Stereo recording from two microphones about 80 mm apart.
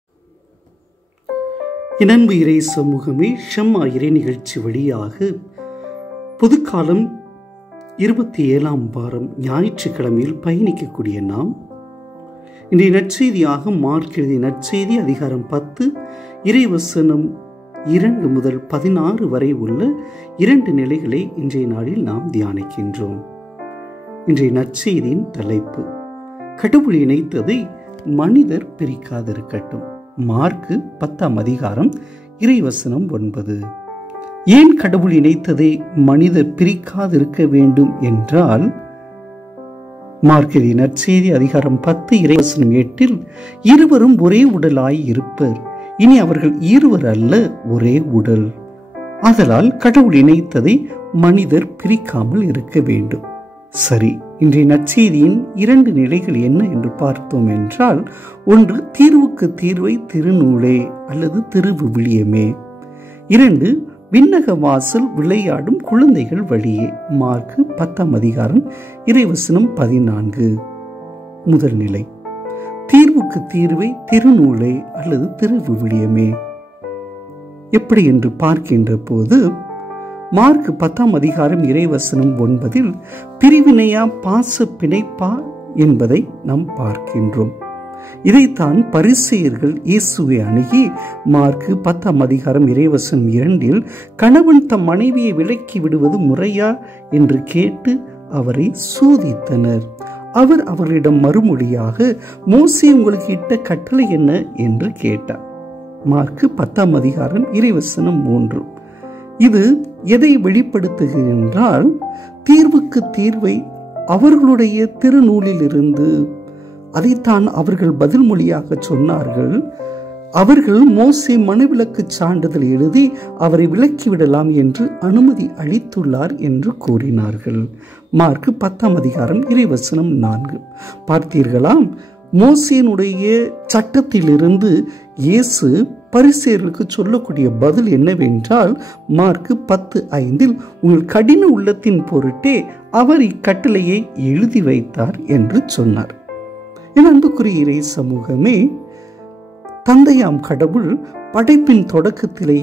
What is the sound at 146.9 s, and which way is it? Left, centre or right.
Speech, right.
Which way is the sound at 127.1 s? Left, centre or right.
Right.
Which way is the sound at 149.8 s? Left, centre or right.
Right.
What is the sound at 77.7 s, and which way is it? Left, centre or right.
Speech, right.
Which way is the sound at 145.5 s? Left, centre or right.
Right.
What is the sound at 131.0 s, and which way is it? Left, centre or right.
Speech, right.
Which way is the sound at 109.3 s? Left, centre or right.
Right.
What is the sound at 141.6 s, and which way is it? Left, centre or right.
Speech, centre.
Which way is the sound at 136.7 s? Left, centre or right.
Right.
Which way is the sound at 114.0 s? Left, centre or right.
Right.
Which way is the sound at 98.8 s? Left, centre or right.
Right.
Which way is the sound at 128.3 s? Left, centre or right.
Right.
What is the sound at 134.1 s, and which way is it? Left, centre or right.
Speech, right.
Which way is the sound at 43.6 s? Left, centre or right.
Centre.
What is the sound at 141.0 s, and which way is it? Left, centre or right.
Speech, right.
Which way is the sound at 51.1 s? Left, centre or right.
Right.